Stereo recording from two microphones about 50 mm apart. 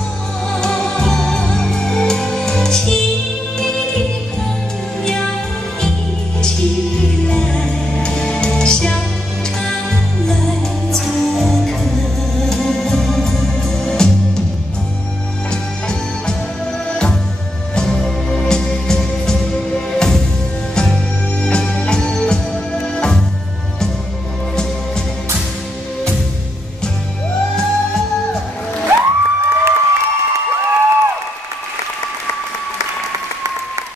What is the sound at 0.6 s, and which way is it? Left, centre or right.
Music, centre.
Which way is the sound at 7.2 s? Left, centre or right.
Centre.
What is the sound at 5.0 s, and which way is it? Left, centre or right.
Music, centre.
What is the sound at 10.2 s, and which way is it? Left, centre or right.
Music, centre.